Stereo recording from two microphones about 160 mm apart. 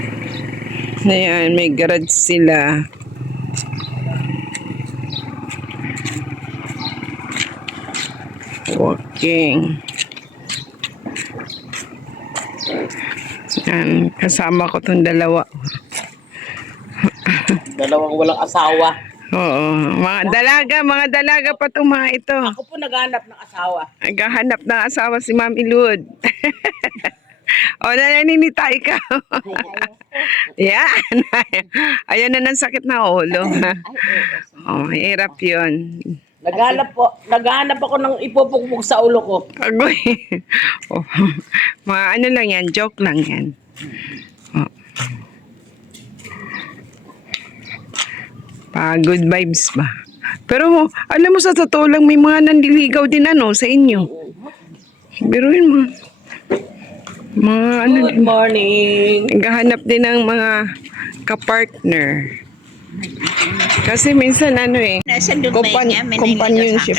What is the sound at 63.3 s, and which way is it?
Dog, 45° left (ahead or behind).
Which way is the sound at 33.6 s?
20° right (ahead or behind).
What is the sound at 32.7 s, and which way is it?
Speech, centre (ahead or behind).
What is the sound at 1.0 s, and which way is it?
Speech, 35° right (ahead or behind).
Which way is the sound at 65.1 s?
40° right (ahead or behind).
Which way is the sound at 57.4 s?
5° right (ahead or behind).